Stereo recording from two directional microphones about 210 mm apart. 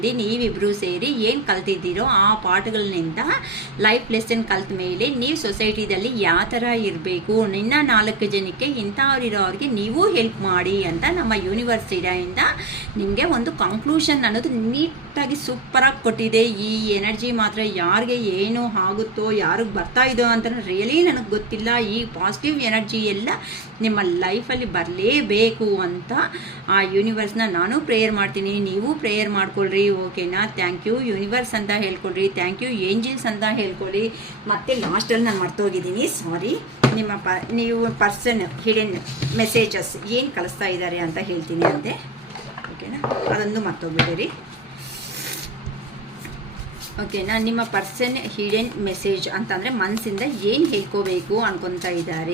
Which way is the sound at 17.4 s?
50° right (ahead or behind).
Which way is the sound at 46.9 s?
55° right (ahead or behind).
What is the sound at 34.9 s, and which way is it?
A woman's voice, 40° right (ahead or behind).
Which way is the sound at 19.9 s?
45° right (ahead or behind).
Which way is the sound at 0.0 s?
50° right (ahead or behind).